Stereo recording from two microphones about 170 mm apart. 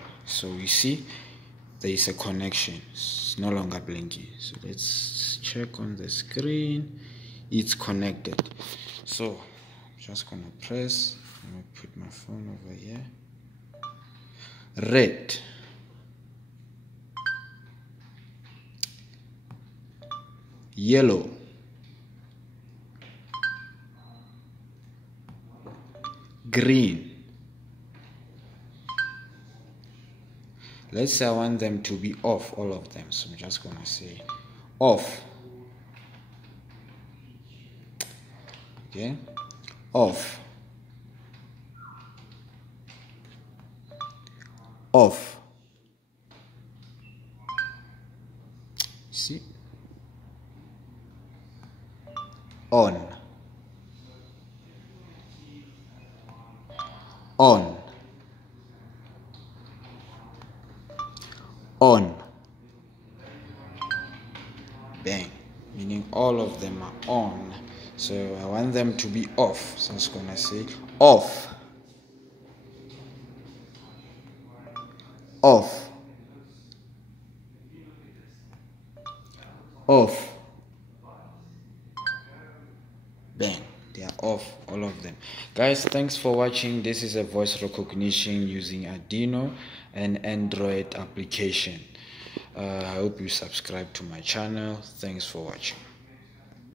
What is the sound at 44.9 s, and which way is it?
Speech, 55° left (ahead or behind).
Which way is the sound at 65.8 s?
10° left (ahead or behind).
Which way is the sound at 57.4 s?
30° left (ahead or behind).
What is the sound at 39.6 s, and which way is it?
Rub, 10° left (ahead or behind).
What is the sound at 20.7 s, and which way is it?
Speech, 10° left (ahead or behind).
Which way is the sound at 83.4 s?
30° left (ahead or behind).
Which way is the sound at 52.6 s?
15° left (ahead or behind).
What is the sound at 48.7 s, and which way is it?
Camera, 30° left (ahead or behind).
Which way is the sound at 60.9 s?
30° left (ahead or behind).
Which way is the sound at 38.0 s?
10° left (ahead or behind).